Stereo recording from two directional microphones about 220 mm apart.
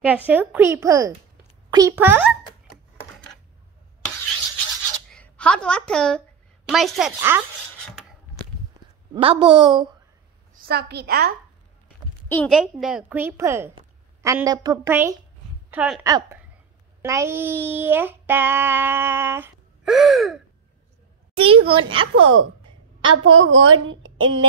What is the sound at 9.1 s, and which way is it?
A woman's voice, 20° right (ahead or behind).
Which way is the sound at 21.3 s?
25° right (ahead or behind).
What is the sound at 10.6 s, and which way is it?
A woman's voice, 45° right (ahead or behind).